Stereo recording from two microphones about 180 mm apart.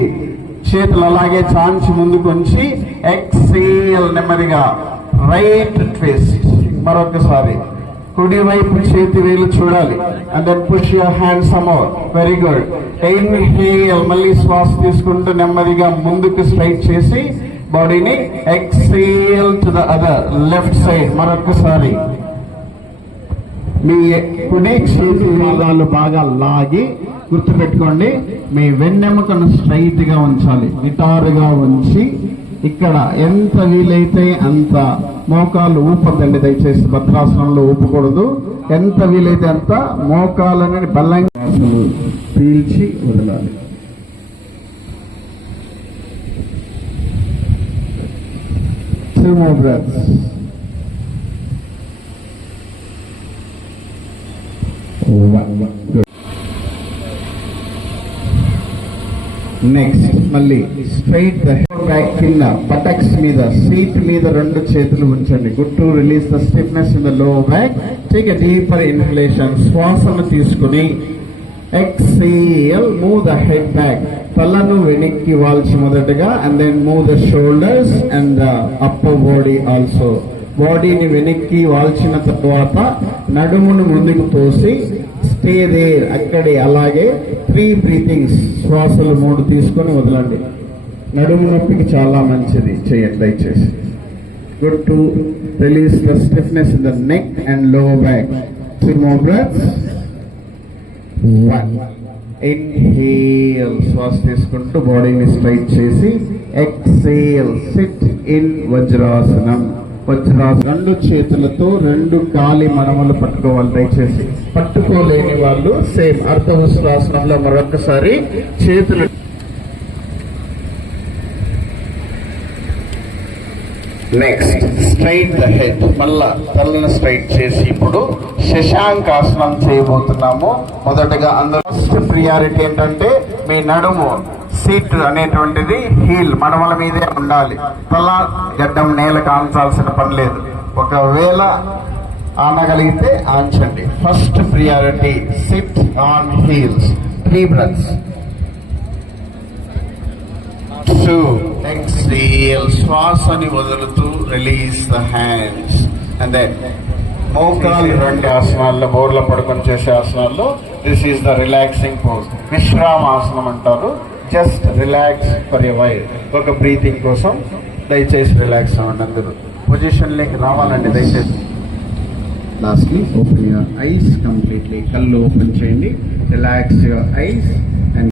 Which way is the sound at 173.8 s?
30° right (ahead or behind).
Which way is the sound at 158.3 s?
25° left (ahead or behind).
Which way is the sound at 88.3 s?
40° right (ahead or behind).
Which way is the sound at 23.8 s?
25° right (ahead or behind).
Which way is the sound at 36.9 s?
15° right (ahead or behind).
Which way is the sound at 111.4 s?
35° right (ahead or behind).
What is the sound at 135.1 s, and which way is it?
A man's voice, 5° left (ahead or behind).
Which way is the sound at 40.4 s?
20° right (ahead or behind).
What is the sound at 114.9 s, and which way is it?
A man's voice, 30° right (ahead or behind).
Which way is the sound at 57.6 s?
35° right (ahead or behind).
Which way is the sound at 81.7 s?
35° right (ahead or behind).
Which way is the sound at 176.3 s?
55° right (ahead or behind).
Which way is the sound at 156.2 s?
40° right (ahead or behind).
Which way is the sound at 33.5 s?
30° right (ahead or behind).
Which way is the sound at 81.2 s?
25° right (ahead or behind).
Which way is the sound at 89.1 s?
35° right (ahead or behind).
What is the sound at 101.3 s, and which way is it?
A man's voice, 55° right (ahead or behind).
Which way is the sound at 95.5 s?
55° right (ahead or behind).